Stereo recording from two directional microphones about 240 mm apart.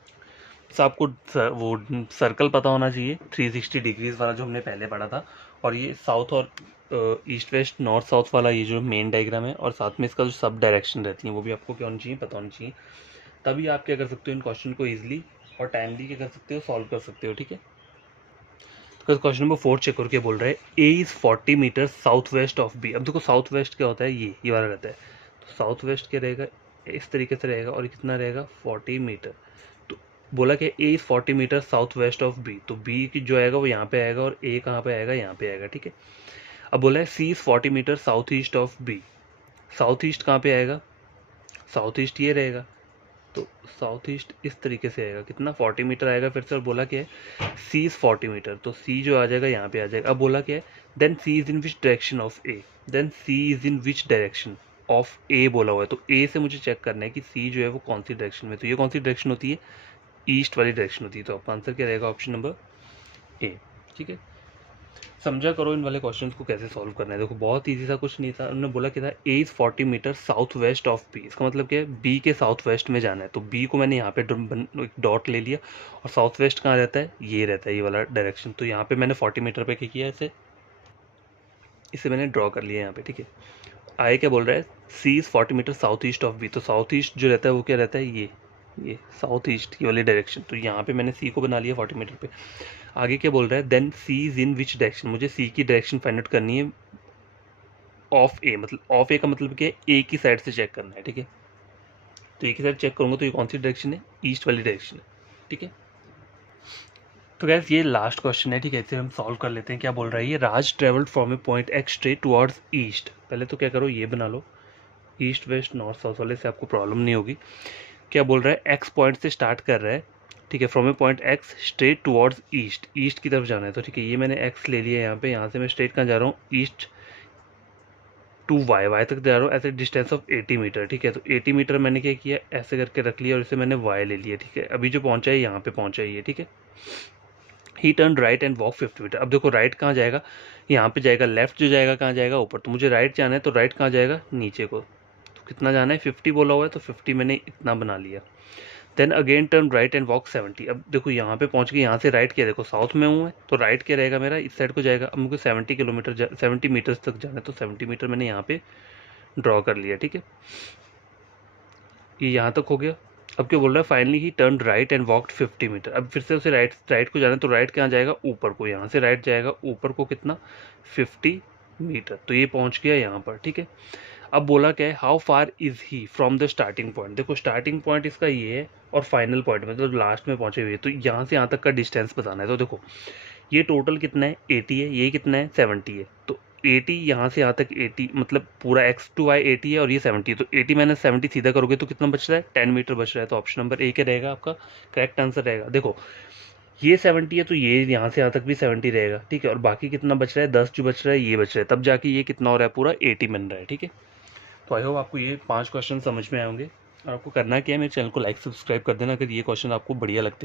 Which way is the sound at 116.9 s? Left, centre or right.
Right.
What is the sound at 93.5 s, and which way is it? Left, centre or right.
Speech, right.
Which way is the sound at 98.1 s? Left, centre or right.
Right.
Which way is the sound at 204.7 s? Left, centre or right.
Centre.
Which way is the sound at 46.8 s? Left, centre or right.
Right.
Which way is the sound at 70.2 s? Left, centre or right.
Right.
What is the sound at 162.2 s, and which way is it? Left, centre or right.
Speech, right.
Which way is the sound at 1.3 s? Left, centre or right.
Centre.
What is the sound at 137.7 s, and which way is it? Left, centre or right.
Speech, right.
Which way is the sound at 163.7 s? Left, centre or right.
Right.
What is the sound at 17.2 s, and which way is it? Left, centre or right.
Speech, right.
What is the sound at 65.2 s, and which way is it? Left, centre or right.
A man's voice, right.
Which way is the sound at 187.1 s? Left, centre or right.
Right.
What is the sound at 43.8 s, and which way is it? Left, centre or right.
Speech, right.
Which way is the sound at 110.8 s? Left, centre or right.
Right.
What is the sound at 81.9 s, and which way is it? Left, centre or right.
Speech, right.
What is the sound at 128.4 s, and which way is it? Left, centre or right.
Speech, right.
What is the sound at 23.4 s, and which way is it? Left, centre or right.
Speech, right.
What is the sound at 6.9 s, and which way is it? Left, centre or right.
Speech, right.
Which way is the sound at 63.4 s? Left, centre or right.
Centre.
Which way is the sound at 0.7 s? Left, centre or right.
Right.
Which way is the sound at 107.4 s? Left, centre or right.
Centre.